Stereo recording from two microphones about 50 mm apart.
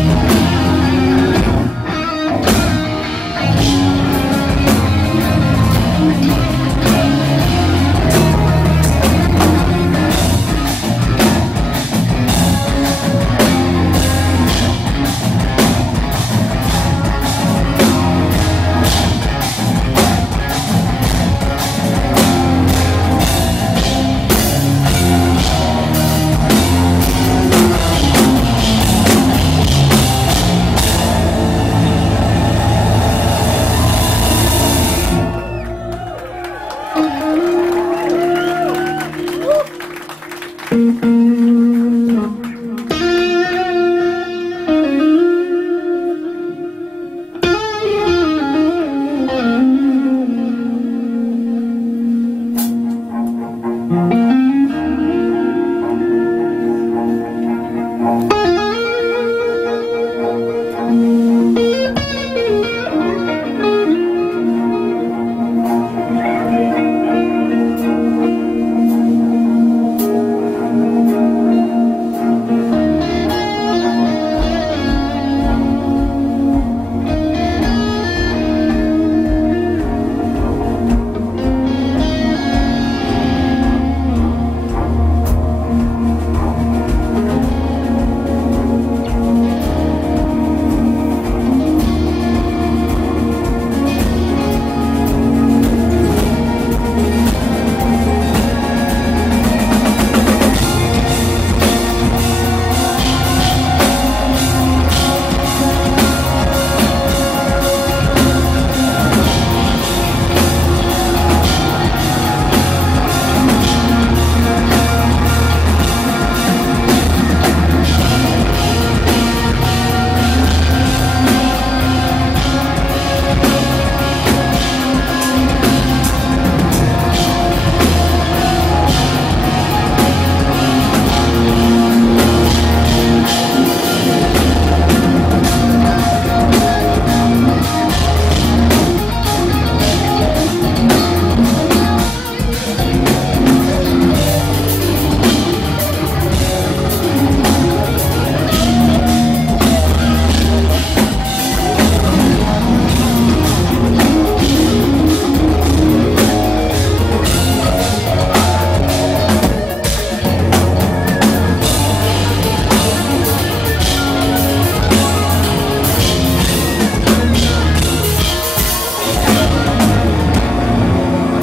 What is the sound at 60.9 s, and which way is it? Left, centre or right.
Music, left.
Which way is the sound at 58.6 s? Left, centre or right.
Left.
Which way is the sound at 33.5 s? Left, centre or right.
Right.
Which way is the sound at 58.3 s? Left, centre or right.
Centre.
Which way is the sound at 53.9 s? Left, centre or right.
Centre.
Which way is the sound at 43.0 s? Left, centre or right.
Centre.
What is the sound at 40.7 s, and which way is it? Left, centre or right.
Music, centre.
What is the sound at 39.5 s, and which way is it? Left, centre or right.
Music, right.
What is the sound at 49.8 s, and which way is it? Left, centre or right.
Music, left.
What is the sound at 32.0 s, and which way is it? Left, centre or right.
Music, right.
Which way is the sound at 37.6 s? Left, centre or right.
Right.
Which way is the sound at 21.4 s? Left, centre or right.
Centre.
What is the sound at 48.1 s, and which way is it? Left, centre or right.
Music, centre.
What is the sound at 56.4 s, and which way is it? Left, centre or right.
Music, left.